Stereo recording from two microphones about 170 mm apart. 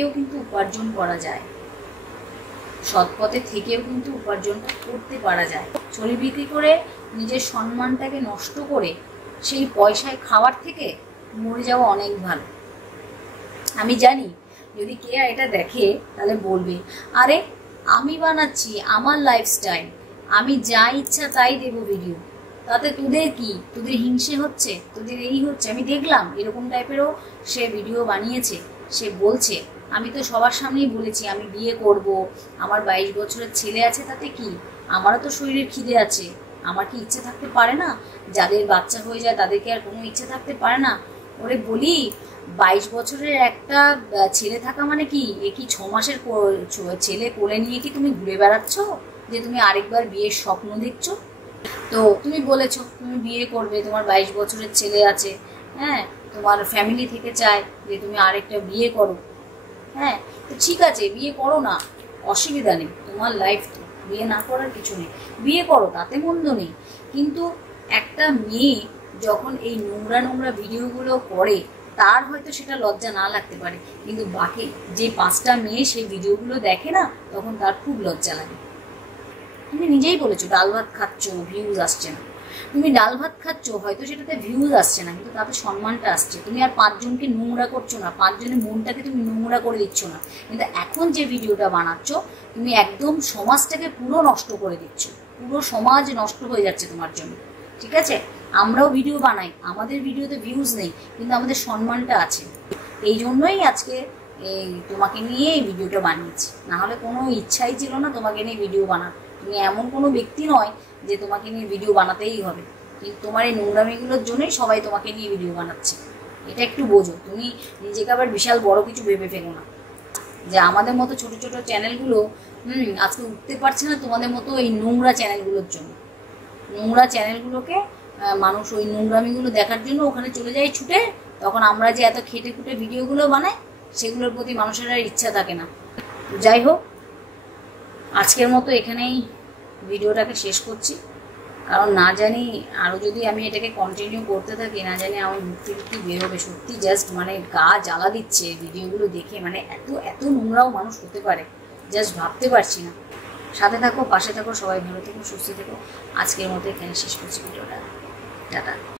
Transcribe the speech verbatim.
কিন্তু উপার্জন করা যায়, সৎ পথে থেকেও কিন্তু উপার্জনটা করতে পারা যায়। ছড়ি বিক্রি করে নিজের সম্মানটাকে নষ্ট করে সেই পয়সায় খাওয়ার থেকে মরে যাওয়া অনেক ভালো। আমি জানি যদি কে এটা দেখে তাহলে বলবে, আরে আমি বানাচ্ছি আমার লাইফস্টাইল, আমি যা ইচ্ছা তাই দেব ভিডিও, তাতে তোদের কি, তোদের হিংসে হচ্ছে, তোদের এই হচ্ছে। আমি দেখলাম এরকম টাইপেরও সে ভিডিও বানিয়েছে, সে বলছে আমি তো সবার সামনেই বলেছি আমি বিয়ে করব, আমার বাইশ বছরের ছেলে আছে, তাতে কি, আমারও তো শরীরের খিদে আছে, আমার কি ইচ্ছে থাকতে পারে না? যাদের বাচ্চা হয়ে যায় তাদেরকে আর কোনো ইচ্ছে থাকতে পারে না? ওরে বলি, বাইশ বছরের একটা ছেলে থাকা মানে কি, এ কি ছ মাসের ছেলে কোলে নিয়ে কি তুমি ঘুরে বেড়াচ্ছ যে তুমি আরেকবার বিয়ের স্বপ্ন দেখছো? তো তুমি বলেছো তুমি বিয়ে করবে, তোমার বাইশ বছরের ছেলে আছে, হ্যাঁ, তোমার ফ্যামিলি থেকে চায় যে তুমি আরেকটা বিয়ে করো, হ্যাঁ, তো ঠিক আছে বিয়ে করো না, অসুবিধা নেই, তোমার লাইফ তো, বিয়ে না করার কিছু নেই, বিয়ে করো, তাতে মন্দ নেই। কিন্তু একটা মেয়ে যখন এই নোংরা নোংরা ভিডিওগুলো করে তার হয়তো সেটা লজ্জা না লাগতে পারে, কিন্তু বাকি যে পাঁচটা মেয়ে সেই ভিডিওগুলো দেখে না, তখন তার খুব লজ্জা লাগে। তুমি নিজেই বলেছো ডাল ভাত খাচ্ছ, ভিউজ আসছে না, তুমি ডাল ভাত খাচ্ছ, হয়তো সেটাতে ভিউজ আসছে না, কিন্তু তাতে সম্মানটা আসছে। তুমি আর পাঁচজনকে নোংরা করছো না, পাঁচজনের মনটাকে তুমি নোংরা করে দিচ্ছ না, কিন্তু এখন যে ভিডিওটা বানাচ্ছ তুমি একদম সমাজটাকে পুরো নষ্ট করে দিচ্ছ, পুরো সমাজ নষ্ট হয়ে যাচ্ছে তোমার জন্য। ঠিক আছে, আমরাও ভিডিও বানাই, আমাদের ভিডিওতে ভিউজ নেই, কিন্তু আমাদের সম্মানটা আছে। এই জন্যই আজকে এই তোমাকে নিয়ে এই ভিডিওটা বানিয়েছি, না হলে কোনো ইচ্ছাই ছিল না তোমাকে নিয়ে ভিডিও বানার। তুমি এমন কোনো ব্যক্তি নয় যে তোমাকে নিয়ে ভিডিও বানাতেই হবে, কিন্তু তোমার এই নোংরামিগুলোর জন্যই সবাই তোমাকে নিয়ে ভিডিও বানাচ্ছে। এটা একটু বোঝো, তুমি নিজেকে আবার বিশাল বড় কিছু ভেবে ফেলো না, যে আমাদের মতো ছোট ছোট চ্যানেলগুলো হুম আজকে উঠতে পারছে না তোমাদের মতো এই নোংরা চ্যানেলগুলোর জন্য। নোংরা চ্যানেলগুলোকে মানুষ ওই নোংরামিগুলো দেখার জন্য ওখানে চলে যায় ছুটে, তখন আমরা যে এত খেটে খুঁটে ভিডিওগুলো বানাই সেগুলোর প্রতি মানুষের আর ইচ্ছা থাকে না। যাই হোক, আজকের মতো এখানেই ভিডিওটাকে শেষ করছি, কারণ না জানি আরও যদি আমি এটাকে কন্টিনিউ করতে থাকি, না জানি আমার মুখ থেকে কী বেরোবে। সত্যি জাস্ট মানে গা জ্বালা দিচ্ছে ভিডিওগুলো দেখে, মানে এত এত নোংরাও মানুষ হতে পারে জাস্ট ভাবতে পারছি না। সাথে থাকো, পাশে থাকো, সবাই ভালো থেকো, সুস্থ থেকো। আজকের মতো এখানে শেষ করছি ভিডিওটা, টাটা।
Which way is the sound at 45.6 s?
Centre (ahead or behind).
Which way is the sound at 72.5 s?
5° right (ahead or behind).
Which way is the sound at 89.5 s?
Centre (ahead or behind).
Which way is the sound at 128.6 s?
Centre (ahead or behind).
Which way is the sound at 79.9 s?
5° right (ahead or behind).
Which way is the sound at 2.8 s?
5° right (ahead or behind).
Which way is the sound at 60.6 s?
Centre (ahead or behind).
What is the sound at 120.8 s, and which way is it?
A woman's voice, centre (ahead or behind).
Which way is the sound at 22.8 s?
Centre (ahead or behind).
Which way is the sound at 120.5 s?
20° left (ahead or behind).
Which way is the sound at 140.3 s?
5° right (ahead or behind).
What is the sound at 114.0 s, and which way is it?
A woman's voice, 5° right (ahead or behind).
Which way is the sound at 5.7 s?
Centre (ahead or behind).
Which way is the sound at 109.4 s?
5° right (ahead or behind).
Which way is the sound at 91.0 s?
Centre (ahead or behind).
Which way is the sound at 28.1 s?
Centre (ahead or behind).